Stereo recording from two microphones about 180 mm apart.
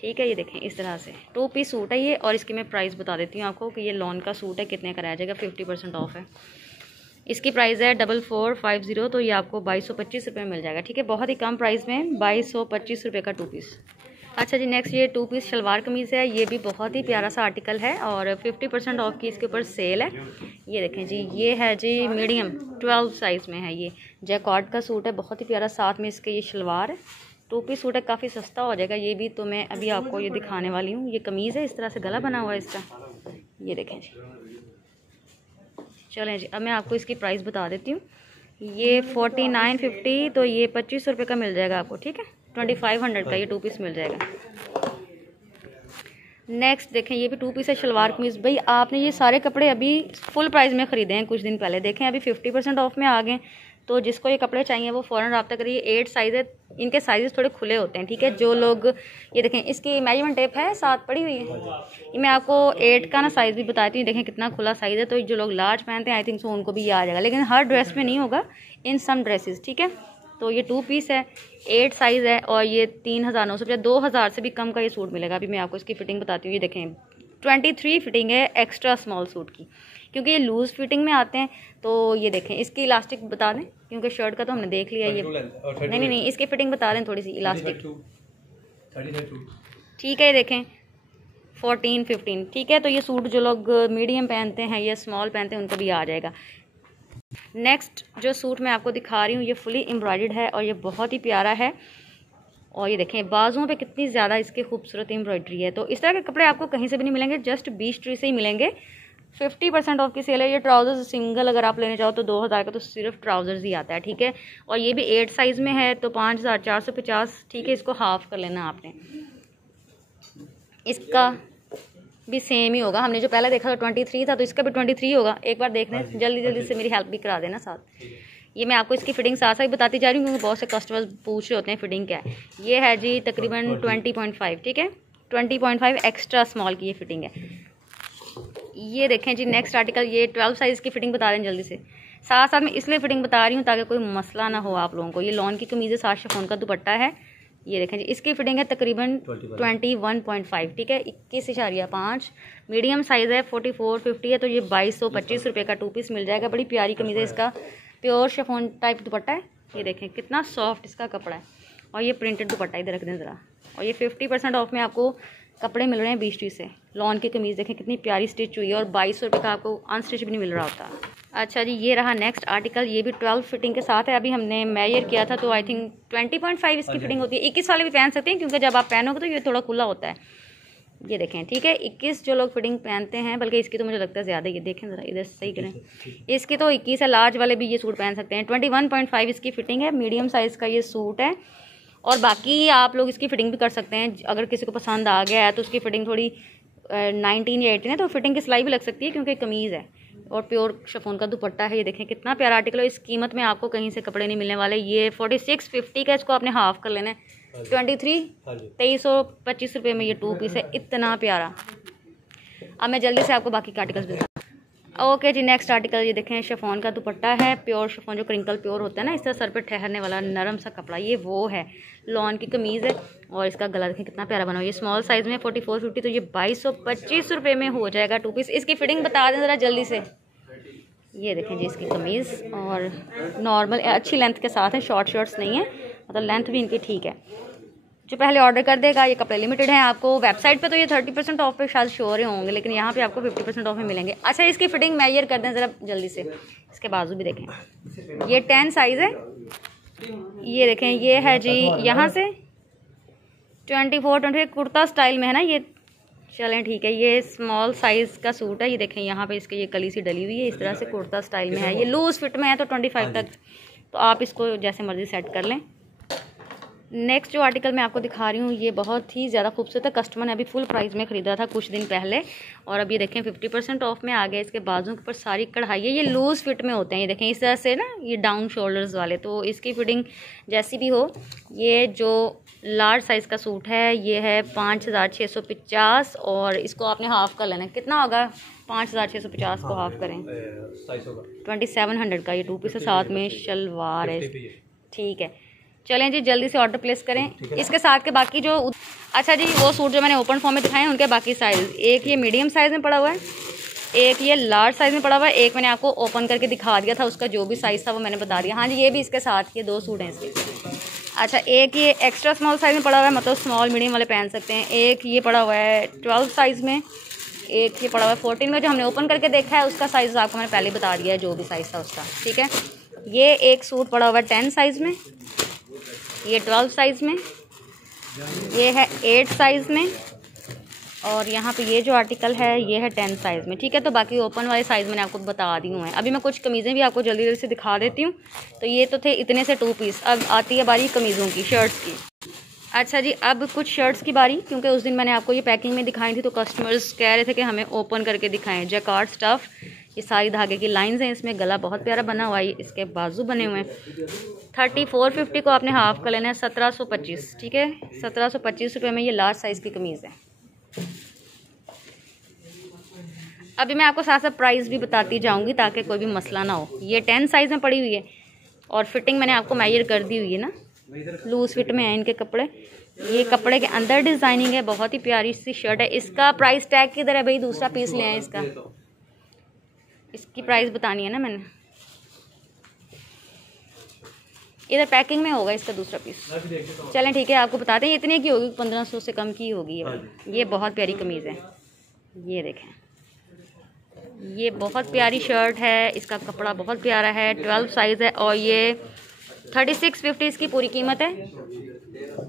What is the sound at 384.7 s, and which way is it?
A woman's voice, 10° left (ahead or behind).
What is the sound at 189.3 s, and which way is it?
A woman's voice, 5° left (ahead or behind).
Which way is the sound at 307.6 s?
10° left (ahead or behind).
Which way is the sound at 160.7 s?
5° right (ahead or behind).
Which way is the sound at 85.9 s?
10° left (ahead or behind).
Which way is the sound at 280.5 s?
15° left (ahead or behind).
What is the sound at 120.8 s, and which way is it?
A woman's voice, 10° left (ahead or behind).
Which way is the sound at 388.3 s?
25° left (ahead or behind).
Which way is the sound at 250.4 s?
10° left (ahead or behind).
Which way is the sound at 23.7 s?
10° left (ahead or behind).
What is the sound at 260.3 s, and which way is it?
A woman's voice, 5° left (ahead or behind).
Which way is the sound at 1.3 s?
10° left (ahead or behind).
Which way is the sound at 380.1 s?
5° left (ahead or behind).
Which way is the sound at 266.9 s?
5° left (ahead or behind).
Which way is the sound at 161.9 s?
10° left (ahead or behind).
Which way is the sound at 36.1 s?
10° left (ahead or behind).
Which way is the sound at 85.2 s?
45° left (ahead or behind).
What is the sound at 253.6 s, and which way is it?
A woman's voice, 15° left (ahead or behind).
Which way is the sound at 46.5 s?
5° left (ahead or behind).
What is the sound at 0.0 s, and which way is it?
A woman's voice, 5° left (ahead or behind).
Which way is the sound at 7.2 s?
5° left (ahead or behind).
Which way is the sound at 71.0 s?
5° left (ahead or behind).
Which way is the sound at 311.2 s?
15° left (ahead or behind).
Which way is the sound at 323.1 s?
10° left (ahead or behind).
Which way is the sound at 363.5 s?
5° left (ahead or behind).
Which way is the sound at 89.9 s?
5° left (ahead or behind).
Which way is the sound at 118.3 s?
5° right (ahead or behind).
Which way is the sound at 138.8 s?
5° left (ahead or behind).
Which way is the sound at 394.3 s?
Centre (ahead or behind).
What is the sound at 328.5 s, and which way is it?
Speech, 15° left (ahead or behind).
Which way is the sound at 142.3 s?
5° left (ahead or behind).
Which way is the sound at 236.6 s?
15° left (ahead or behind).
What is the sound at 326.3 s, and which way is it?
Speech, 5° left (ahead or behind).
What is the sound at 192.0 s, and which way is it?
A woman's voice, 10° right (ahead or behind).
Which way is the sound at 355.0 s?
10° left (ahead or behind).